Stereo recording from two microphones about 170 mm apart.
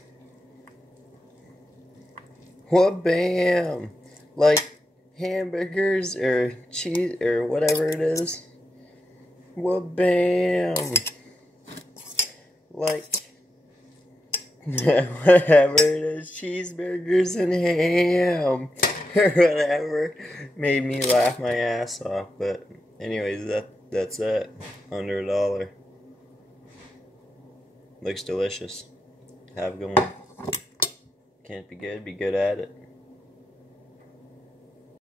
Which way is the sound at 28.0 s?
Centre (ahead or behind).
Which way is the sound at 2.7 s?
5° left (ahead or behind).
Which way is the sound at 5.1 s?
Centre (ahead or behind).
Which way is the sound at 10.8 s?
15° left (ahead or behind).